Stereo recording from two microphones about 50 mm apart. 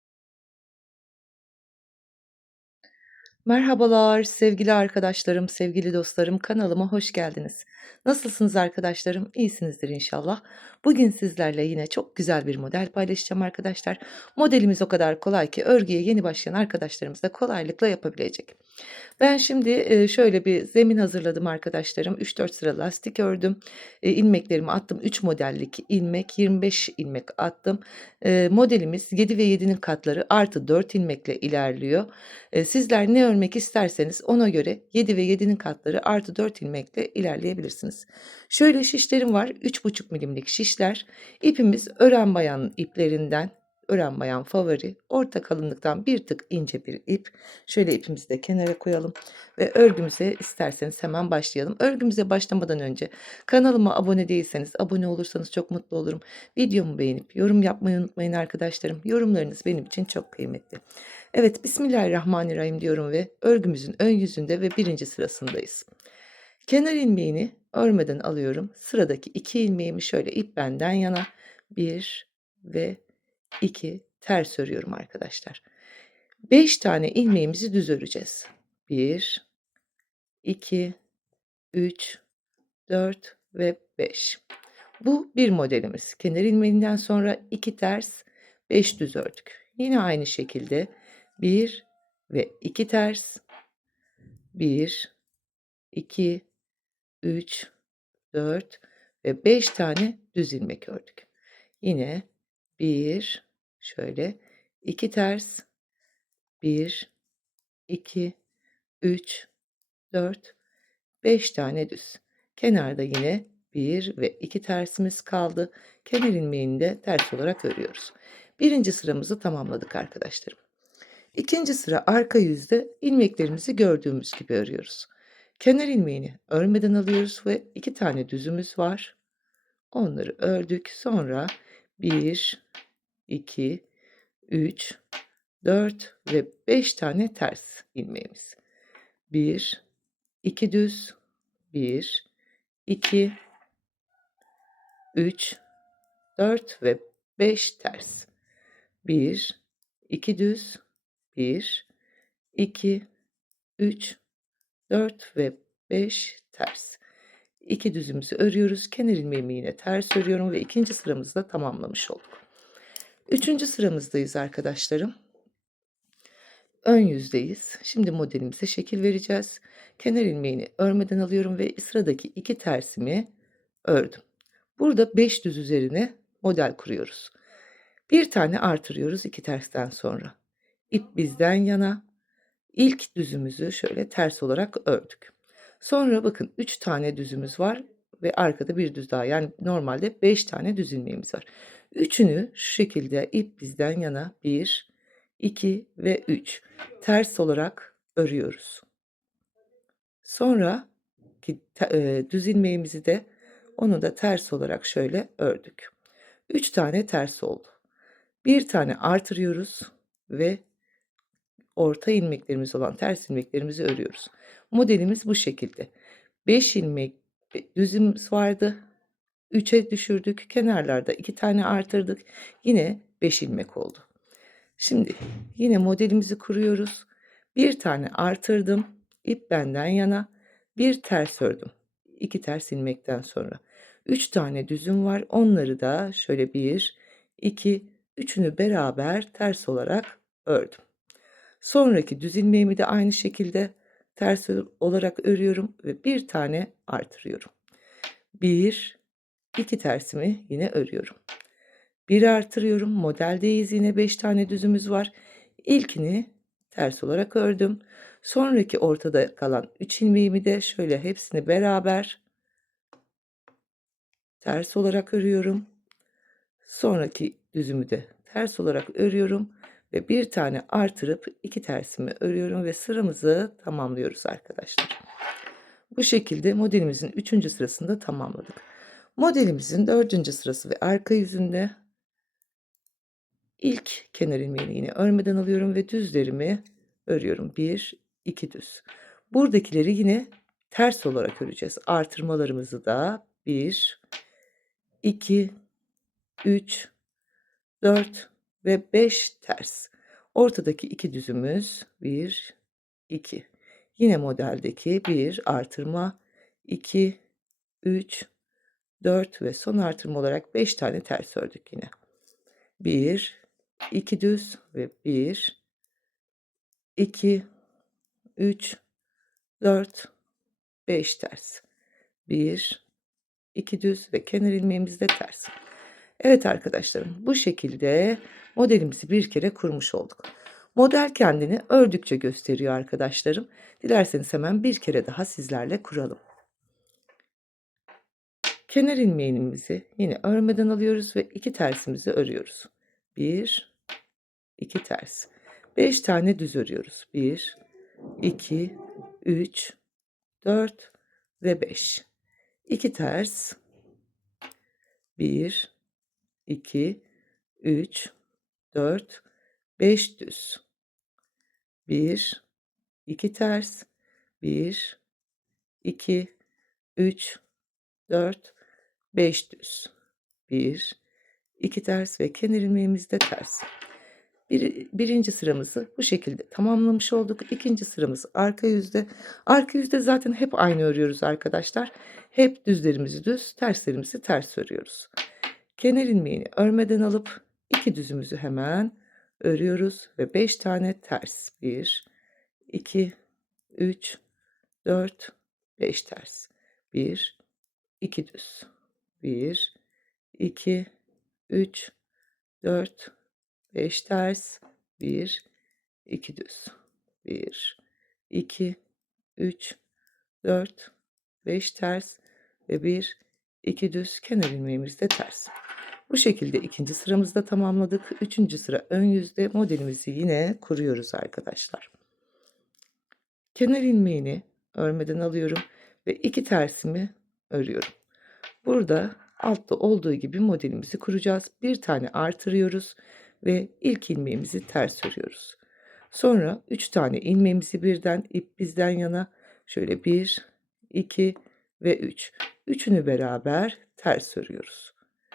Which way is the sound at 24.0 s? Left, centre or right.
Left.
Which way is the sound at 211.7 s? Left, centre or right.
Left.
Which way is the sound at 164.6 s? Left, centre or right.
Centre.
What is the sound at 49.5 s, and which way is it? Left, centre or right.
Speech, left.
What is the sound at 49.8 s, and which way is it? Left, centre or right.
Speech, left.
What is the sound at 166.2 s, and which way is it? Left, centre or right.
Speech, left.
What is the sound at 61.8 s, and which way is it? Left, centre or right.
Speech, left.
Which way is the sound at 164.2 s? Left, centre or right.
Centre.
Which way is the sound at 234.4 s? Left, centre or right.
Left.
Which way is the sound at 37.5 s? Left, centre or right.
Left.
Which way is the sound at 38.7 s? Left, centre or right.
Left.